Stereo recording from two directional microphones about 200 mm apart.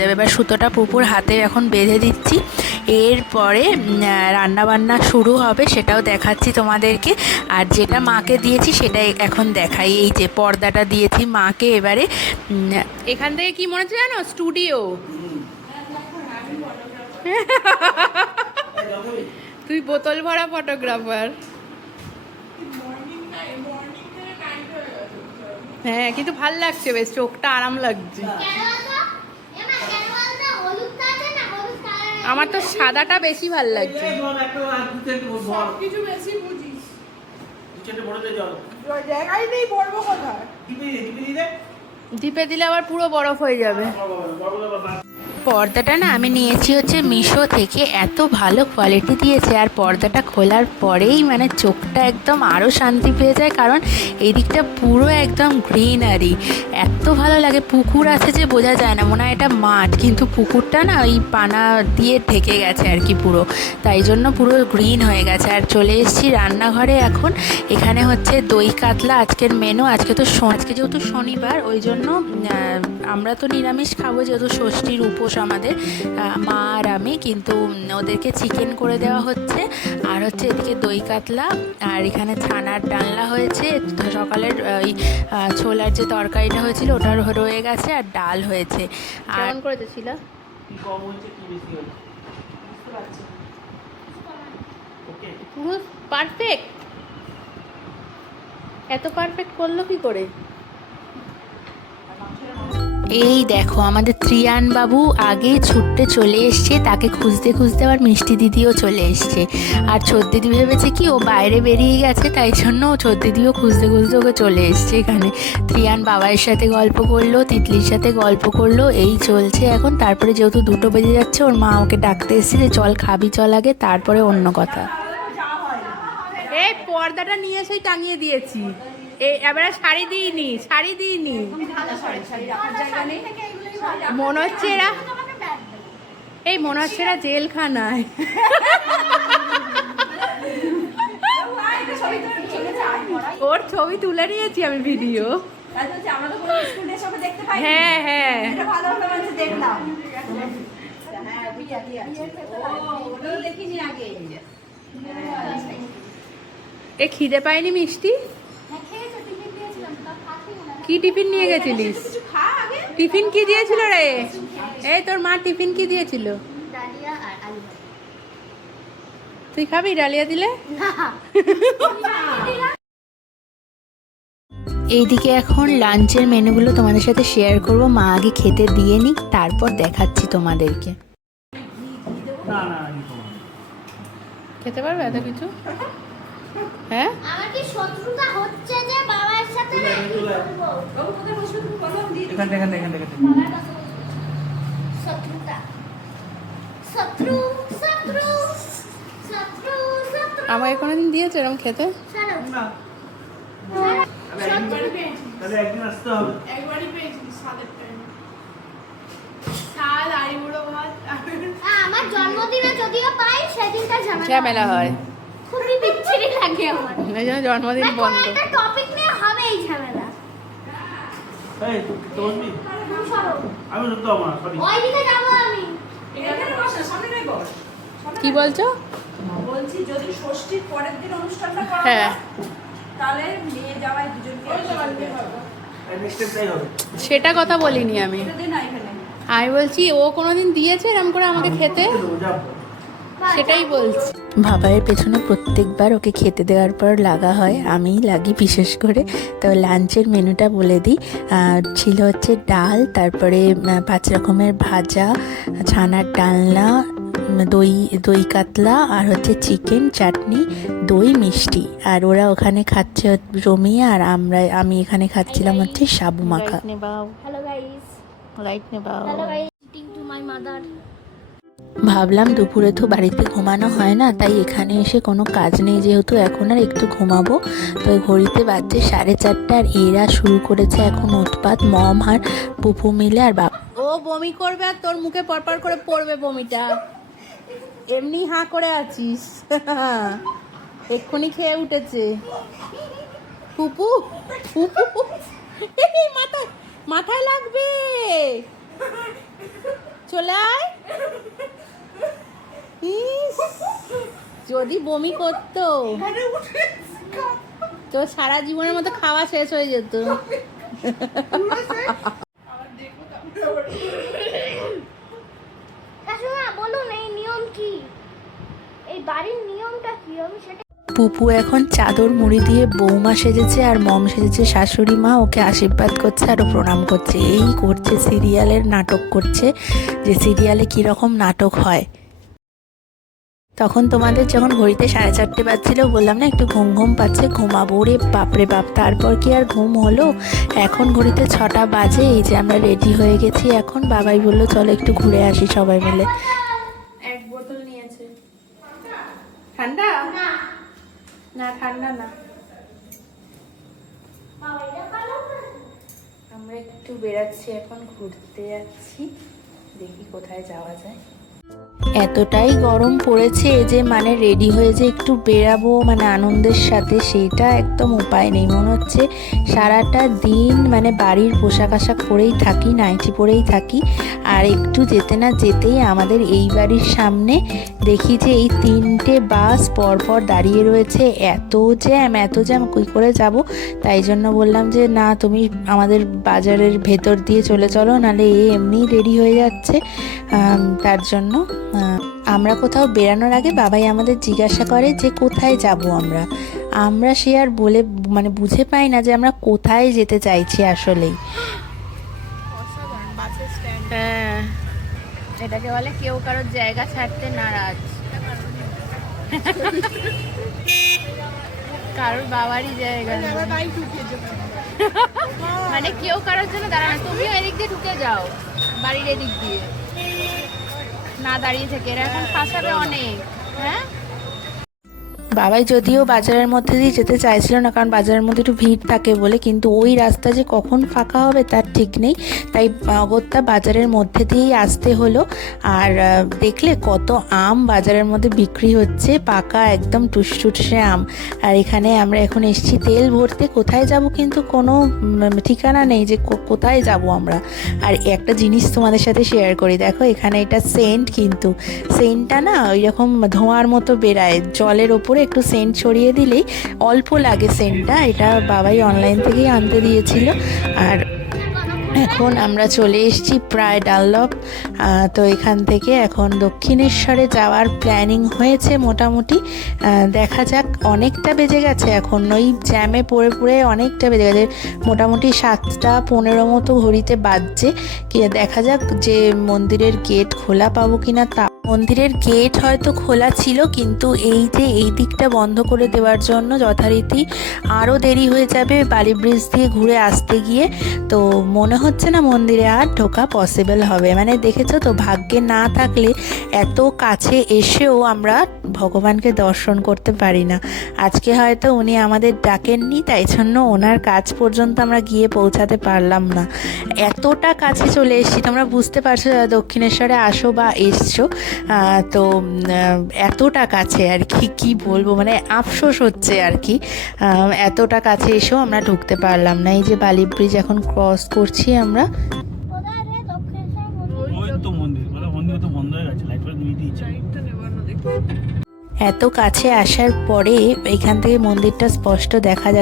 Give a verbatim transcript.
এবার সুতোটা পুপুর হাতে এখন বেঁধে দিচ্ছি। এরপরে রান্নাবান্না শুরু হবে, সেটাও দেখাচ্ছি তোমাদেরকে। আর যেটা মাকে দিয়েছি সেটাই এখন দেখাই। এই যে পর্দাটা দিয়েছি মাকে। এবারে এখান থেকে কি মনে হচ্ছে জানো, স্টুডিও। তুই বোতল ভরা ফটোগ্রাফার। হ্যাঁ কিন্তু ভাল লাগছে, বেশ চোখটা আরাম লাগছে। আমার তো সাদাটা বেশি ভাল লাগছে। ডিপে দিলে আবার পুরো বরফ হয়ে যাবে। পর্দাটা না আমি নিয়েছি হচ্ছে মিশো থেকে, এত ভালো কোয়ালিটি দিয়েছে। আর পর্দাটা খোলার পরেই মানে চোখটা একদম আরও শান্তি পেয়ে যায়, কারণ এই দিকটা পুরো একদম গ্রিনারি, এত ভালো লাগে। পুকুর আছে যে বোঝা যায় না, মনে হয় এটা মাঠ, কিন্তু পুকুরটা না ওই পানা দিয়ে ঢেকে গেছে আর কি পুরো, তাই জন্য পুরো গ্রিন হয়ে গেছে। আর চলে এসেছি রান্নাঘরে এখন। এখানে হচ্ছে দই কাতলা আজকের মেনু। আজকে তো আজকে যেহেতু শনিবার, ওই জন্য আমরা তো নিরামিষ খাবো, যেহেতু ষষ্ঠীর উপোস আমাদের, মা আর আমি, কিন্তু ওদেরকে চিকেন করে দেওয়া হচ্ছে। আর হচ্ছে এদিকে দই কাতলা, আর এখানে ছানার ডালনা হয়েছে। সকালের ওই ছোলার যে তরকারিটা হয়েছিল ওটা রয়ে গেছে, আর ডাল হয়েছে। আর কেমন করেছিল? পুরো পারফেক্ট। এত পারফেক্ট করলো কি করে? এই দেখো আমাদের ত্রিয়ান বাবু আগে ছুটতে চলে এসছে, তাকে খুঁজতে খুঁজতে আবার মিষ্টি দিদিও চলে এসছে। আর ছোট দিদি ভেবেছে কি ও বাইরে বেরিয়ে গেছে, তাই জন্য ছোট দিদিও খুঁজতে খুঁজতে ওকে চলে এসছে এখানে। ত্রিয়ান বাবার সাথে গল্প করলো, তিতলির সাথে গল্প করলো, এই চলছে এখন। তারপরে যেহেতু দুটো বেজে যাচ্ছে, ওর মা ওকে ডাকতে এসছে যে চল খাবি চল আগে, তারপরে অন্য কথা। এই পর্দাটা নিয়ে এসেই টাঙিয়ে দিয়েছি। এবারে শাড়ি দিইনি, শাড়ি দিইনি, মনে হচ্ছে এরা এই মনে হচ্ছে এরা জেলখানায়। ওর ছবি তুলে নিয়েছি আমি, ভিডিও। হ্যাঁ হ্যাঁ এ খিদে পাইনি মিষ্টি? কি টিফিন নিয়ে গেছিলিস? টিফিন কি দিয়েছিল রে? এই তোর মা টিফিন কি দিয়েছিল? তুই খাবি ডালিয়া দিলে? এইদিকে এখন লাঞ্চের মেনুগুলো তোমাদের সাথে শেয়ার করব। মা আগে খেতে দিয়ে নিক, তারপর দেখাচ্ছি তোমাদেরকে। খেতে পারবে এত কিছু? হ্যাঁ আমার কি শত্রুতা হচ্ছে যে বাবার সাথে না? বাবু তোদের শত্রু বলো দি। এখান থেকে এখান থেকে শত্রুতা শত্রু শত্রু শত্রু শত্রু আমাকে কোনদিন দিয়েছে এরকম খেতে? না একবারই পেয়েছি। তাহলে একদিন আসতে হবে। একবারই পেয়েছি সাদের টাইম। সাল আই বুড়ো ভাত। আমার জন্মদিনে যদিও পাই সেদিনটা ঝামেলা হয়, খুবই বিচ্ছিরি লাগে আমার। এই জন্য জন্মদিন বন্ধ। একটা টপিক নিয়ে হবে এই ঝামেলা। এই তুমি আমি রুদ্দ আমার সরি ওই দিকে যাব আমি। এখানে বস না, সামনে নাই বস। কি বলছো? বলছি যদি ষষ্ঠীর পরের দিন অনুষ্ঠানটা করা হয় তাহলে নিয়ে যাওয়াই দুজনকে একসাথে হবে। নেক্সট টাইম হবে। সেটা কথা বলিনি আমি। সেদিন আইবে না। আমি বলছি ও কোনোদিন দিয়েছে এরকম করে আমাকে খেতে? সেটাই বলছি। বাবার পেছনে প্রত্যেকবার ওকে খেতে দেওয়ার পর লাগা হয়, আমিই লাগি বিশেষ করে। তো লাঞ্চের মেনুটা বলে দিই। ছিল হচ্ছে ডাল, তারপরে পাঁচ রকমের ভাজা, ছানার ডালনা, দই দই কাতলা, আর হচ্ছে চিকেন, চাটনি, দই, মিষ্টি। আর ওরা ওখানে খাচ্ছে জমিয়ে, আর আমরা আমি এখানে খাচ্ছিলাম হচ্ছে সাবু মাখা। Hello guys, light নেবাও। Hello guys, eating to my mother. ভাবলাম দুপুরে তো বাড়িতে ঘুমানো হয় না, তাই এখানে এসে কোনো কাজ নেই যেহেতু এখন আর একটু ঘুমাবো। তো ঘড়িতে বাজছে সাড়ে চারটা আর এরা শুরু করেছে এখন উৎপাত, মম আর পুপু মিলে। আর বাবা ও বমি করবে আর তোর মুখে পরপর করে পড়বে বমিটা, এমনি হাঁ করে আছিস। এক্ষুনি খেয়ে উঠেছে পুপু, পুপু মাথায় মাথায় লাগবে, চলে আয়। যদি বমি করতো তো সারা জীবনের মতো খাওয়া শেষ হয়ে যেত। বলুন এই নিয়ম কি, এই বাড়ির নিয়মটা কি? আমি সেটা পুপু এখন চাদর মুড়ি দিয়ে বৌমা সেজেছে আর মম সেজেছে শাশুড়ি মা, ওকে আশীর্বাদ করছে আর প্রণাম করছে। এই করছে সিরিয়ালের নাটক করছে, যে সিরিয়ালে কীরকম নাটক হয়। তখন তোমাদের যখন ঘড়িতে সাড়ে চারটে বাজছিল বললাম না একটু ঘুম ঘুম পাচ্ছে, ঘুমাবো। রে বাপরে বাপ, তারপর কি আর ঘুম হলো। এখন ঘড়িতে ছটা বাজে, এই যে আমরা রেডি হয়ে গেছি এখন। বাবাই বললো চলো একটু ঘুরে আসি সবাই মিলে। এক বোতল নিয়েছে, ঠান্ডা না ঠান্ডা না। আমরা একটু বেড়াচ্ছি এখন, ঘুরতে যাচ্ছি, দেখি কোথায় যাওয়া যায়। এতটাই গরম পড়েছে যে মানে রেডি হয়ে যে একটু বেরাবো মানে আনন্দের সাথে, সেইটা একদম উপায় নেই। মনে হচ্ছে সারাটা দিন মানে বাড়ির পোশাক আশাক পরেই থাকি, নাইটি পরেই থাকি। আর একটু যেতে না যেতেই আমাদের এই বাড়ির সামনে দেখি যে এই তিনটে বাস পরপর দাঁড়িয়ে রয়েছে, এত জ্যাম এত জ্যাম, কই করে যাব। তাই জন্য বললাম যে না তুমি আমাদের বাজারের ভেতর দিয়ে চলে চলো, নাহলে এ এমনি রেডি হয়ে যাচ্ছে। তার জন্য আমরা কোথাও বেরানোর আগে বাবাই আমাদের জিজ্ঞাসা করে যে কোথায় যাব আমরা। আমরা সে আর বলে মানে বুঝে পাই না যে আমরা কোথায় যেতে চাইছি আসলেই। হ্যাঁ, এটাকে বলে কেউ কারোর জায়গা ছাড়তে নারাজ। কারোর বাবারই জায়গা মানে কেউ কারোর জন্য দাঁড়ানো। তুমিও এদিক দিয়ে ঢুকে যাও, বাড়ির এদিক দিয়ে না দাঁড়িয়ে থেকে, এরা এখন ফাঁসাবে অনেক। হ্যাঁ, বাবাই যদিও বাজারের মধ্যে দিয়ে যেতে চাইছিল না, কারণ বাজারের মধ্যে একটু ভিড় থাকে বলে, কিন্তু ওই রাস্তা যে কখন ফাঁকা হবে তার ঠিক নেই, তাই অগত্যা বাজারের মধ্যে দিয়েই আসতে হলো। আর দেখলে কত আম বাজারের মধ্যে বিক্রি হচ্ছে, পাকা একদম টুসটুসে আম। আর এখানে আমরা এখন এসেছি তেল ভরতে, কোথায় যাব কিন্তু কোনো ঠিকানা নেই যে কোথায় যাব আমরা। আর একটা জিনিস তোমাদের সাথে শেয়ার করি, দেখো এখানে এটা সেন্ট, কিন্তু সেন্টটা না ওই রকম ধোঁয়ার মতো বেরায়, জলের ওপরে একটু সেন্ট ছড়িয়ে দিলেই অল্প লাগে সেন্টটা। এটা বাবাই অনলাইন থেকেই আনতে দিয়েছিল। আর এখন আমরা চলে এসেছি প্রায় ডানলপ। তো এখান থেকে এখন দক্ষিণেশ্বরে যাওয়ার প্ল্যানিং হয়েছে মোটামুটি, দেখা যাক। অনেকটা বেজে গেছে এখন, ওই জ্যামে পড়ে পড়ে অনেকটা বেজে গেছে, মোটামুটি সাতটা পনেরো মতো ঘড়িতে বাজছে। কি দেখা যাক যে মন্দিরের গেট খোলা পাবো কিনা। তা মন্দিরের গেট হয়তো খোলা ছিল, কিন্তু এই যে এই দিকটা বন্ধ করে দেওয়ার জন্য যথারীতি আরও দেরি হয়ে যাবে বালি ব্রিজ দিয়ে ঘুরে আসতে গিয়ে। তো মনে হচ্ছে না মন্দিরে আর ঢোকা পসিবল হবে। মানে দেখেছো তো, ভাগ্যে না থাকলে এত কাছে এসেও আমরা ভগবানকে দর্শন করতে পারি না। আজকে হয়তো উনি আমাদের ডাকেননি, তাই জন্য ওনার কাজ পর্যন্ত আমরা গিয়ে পৌঁছাতে পারলাম না। এতটা কাছে চলে এসেছি, তোমরা বুঝতে পারছো দক্ষিণেশ্বরে আসো বা এসছো, তো এতটা কাছে আর কি, কি বলবো, মানে আফসোস হচ্ছে আর কি। এতটা কাছে এসেও আমরা ঢুকতে পারলাম না। এই যে বালি ব্রিজ এখন ক্রস করছি আমরা। এত কাছে আসার পরে এখান থেকে মন্দিরটা স্পষ্ট দেখা যায়।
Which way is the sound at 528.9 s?
55° left (ahead or behind).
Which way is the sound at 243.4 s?
25° right (ahead or behind).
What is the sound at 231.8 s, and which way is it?
A woman's voice, centre (ahead or behind).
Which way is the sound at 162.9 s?
5° right (ahead or behind).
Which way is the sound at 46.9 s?
50° left (ahead or behind).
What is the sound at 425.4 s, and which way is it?
Speech, 50° left (ahead or behind).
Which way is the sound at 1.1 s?
55° left (ahead or behind).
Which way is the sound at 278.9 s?
55° left (ahead or behind).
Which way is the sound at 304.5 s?
20° left (ahead or behind).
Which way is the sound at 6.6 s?
55° left (ahead or behind).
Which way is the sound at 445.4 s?
50° left (ahead or behind).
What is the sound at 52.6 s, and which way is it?
Speech, 50° left (ahead or behind).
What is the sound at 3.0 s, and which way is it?
Wind chime, 55° left (ahead or behind).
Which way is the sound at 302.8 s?
15° left (ahead or behind).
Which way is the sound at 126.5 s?
5° left (ahead or behind).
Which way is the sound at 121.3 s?
55° left (ahead or behind).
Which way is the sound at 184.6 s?
5° left (ahead or behind).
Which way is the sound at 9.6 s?
55° left (ahead or behind).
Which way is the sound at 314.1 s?
10° left (ahead or behind).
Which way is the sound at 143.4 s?
10° left (ahead or behind).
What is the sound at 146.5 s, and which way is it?
Speech, 5° left (ahead or behind).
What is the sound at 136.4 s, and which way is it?
A woman's voice, 5° left (ahead or behind).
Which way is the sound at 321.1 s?
50° left (ahead or behind).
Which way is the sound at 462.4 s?
45° left (ahead or behind).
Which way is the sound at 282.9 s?
55° left (ahead or behind).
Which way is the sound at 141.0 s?
5° left (ahead or behind).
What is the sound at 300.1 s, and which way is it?
Speech, 15° left (ahead or behind).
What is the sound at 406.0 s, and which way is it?
A woman's voice, 5° left (ahead or behind).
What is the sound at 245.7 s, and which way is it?
Speech, 55° left (ahead or behind).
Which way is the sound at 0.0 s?
55° left (ahead or behind).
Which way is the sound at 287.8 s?
15° left (ahead or behind).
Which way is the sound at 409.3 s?
Centre (ahead or behind).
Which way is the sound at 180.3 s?
40° left (ahead or behind).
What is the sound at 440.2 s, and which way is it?
A woman's voice, 50° left (ahead or behind).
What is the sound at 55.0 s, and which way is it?
Speech, 50° left (ahead or behind).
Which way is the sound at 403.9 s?
5° left (ahead or behind).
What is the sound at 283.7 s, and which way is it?
Speech, 10° left (ahead or behind).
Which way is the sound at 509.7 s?
50° left (ahead or behind).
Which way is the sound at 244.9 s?
Centre (ahead or behind).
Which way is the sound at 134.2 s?
Centre (ahead or behind).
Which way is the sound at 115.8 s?
55° left (ahead or behind).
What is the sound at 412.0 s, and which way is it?
A woman's voice, centre (ahead or behind).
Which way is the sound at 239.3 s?
5° right (ahead or behind).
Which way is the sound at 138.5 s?
Centre (ahead or behind).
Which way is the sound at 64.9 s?
55° left (ahead or behind).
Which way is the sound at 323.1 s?
55° left (ahead or behind).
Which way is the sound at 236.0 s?
Centre (ahead or behind).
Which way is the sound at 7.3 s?
55° left (ahead or behind).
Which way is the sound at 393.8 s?
50° left (ahead or behind).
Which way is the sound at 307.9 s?
20° left (ahead or behind).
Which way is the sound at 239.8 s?
25° right (ahead or behind).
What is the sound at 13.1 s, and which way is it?
A woman's voice, centre (ahead or behind).